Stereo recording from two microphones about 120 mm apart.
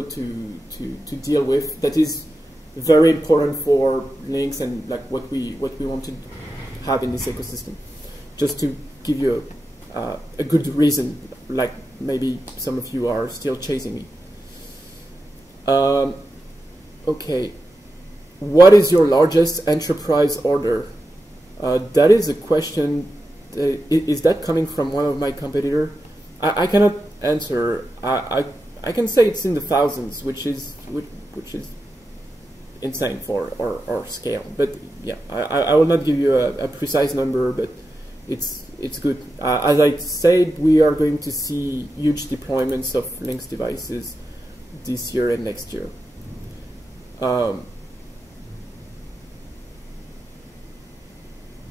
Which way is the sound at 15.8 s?
30° left (ahead or behind).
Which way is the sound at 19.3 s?
35° left (ahead or behind).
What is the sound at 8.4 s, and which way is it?
Speech, 35° left (ahead or behind).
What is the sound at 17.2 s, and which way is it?
Speech, 35° left (ahead or behind).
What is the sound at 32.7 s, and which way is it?
Speech, 35° left (ahead or behind).